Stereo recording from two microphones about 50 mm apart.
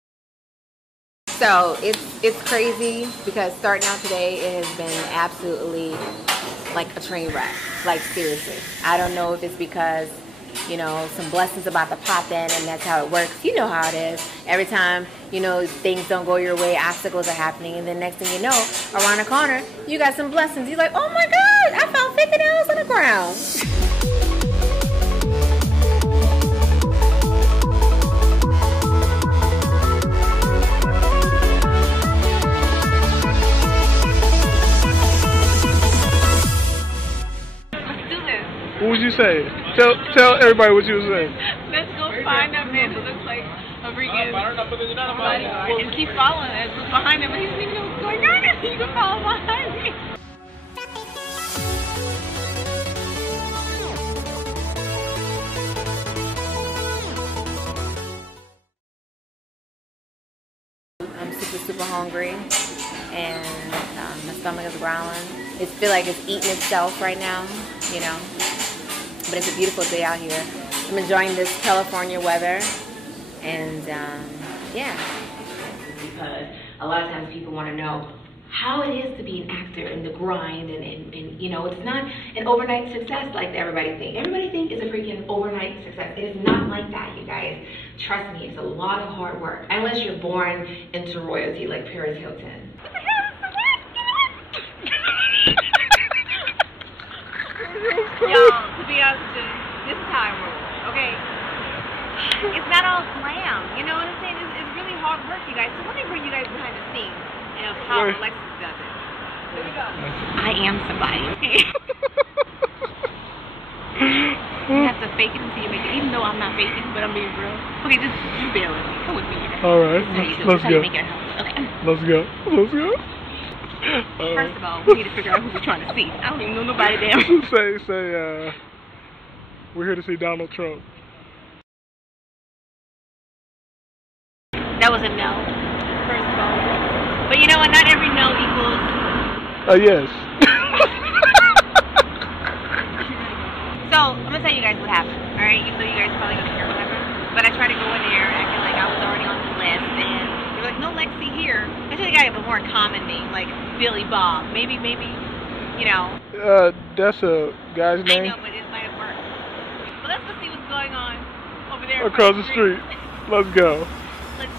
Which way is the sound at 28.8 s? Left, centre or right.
Centre.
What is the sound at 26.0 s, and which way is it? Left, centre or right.
Music, centre.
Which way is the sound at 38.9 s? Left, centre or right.
Left.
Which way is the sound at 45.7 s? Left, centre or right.
Centre.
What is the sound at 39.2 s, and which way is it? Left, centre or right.
Speech, left.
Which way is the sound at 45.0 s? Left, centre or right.
Centre.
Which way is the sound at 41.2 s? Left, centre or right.
Left.